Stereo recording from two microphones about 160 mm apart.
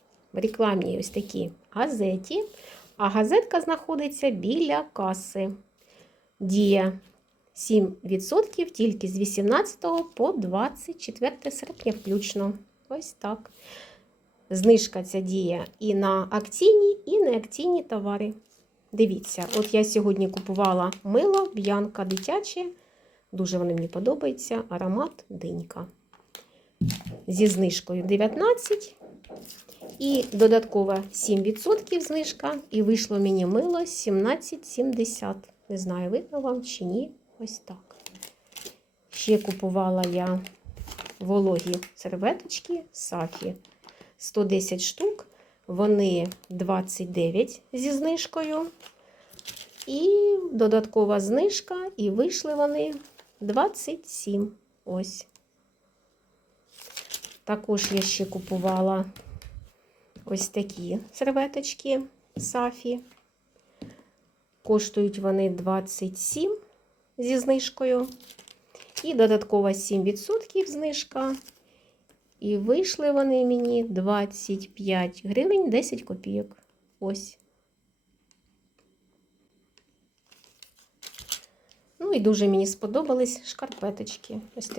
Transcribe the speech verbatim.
в рекламній ось такій газеті, а газетка знаходиться біля каси. Дія сім відсотків тільки з вісімнадцятого по двадцять четверте серпня включно. Ось так. Знижка ця діє і на акційні, і не акційні товари. Дивіться, от я сьогодні купувала мило Б'янка дитяче. Дуже воно мені подобається. Аромат динька. Зі знижкою дев'ятнадцять. І додатково сім відсотків знижка. І вийшло мені мило сімнадцять сімдесят. Не знаю, видно вам чи ні. Ось так. Ще купувала я вологі серветочки Сафі. сто десять штук. Вони двадцять дев'ять зі знижкою. І додаткова знижка. І вийшли вони двадцять сім. Ось. Також я ще купувала ось такі серветочки Сафі. Коштують вони двадцять сім зі знижкою. І додатково сім відсотків знижка. І вийшли вони мені двадцять п'ять гривень десять копійок. Ось. Ну і дуже мені сподобались шкарпеточки. Ось такі.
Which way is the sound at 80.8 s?
40° left (ahead or behind).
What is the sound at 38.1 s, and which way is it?
Typewriter, 50° left (ahead or behind).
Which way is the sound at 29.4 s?
55° left (ahead or behind).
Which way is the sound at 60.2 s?
Centre (ahead or behind).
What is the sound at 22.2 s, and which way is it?
Speech, 5° left (ahead or behind).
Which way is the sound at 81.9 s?
5° left (ahead or behind).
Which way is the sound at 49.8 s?
Centre (ahead or behind).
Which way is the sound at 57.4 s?
5° left (ahead or behind).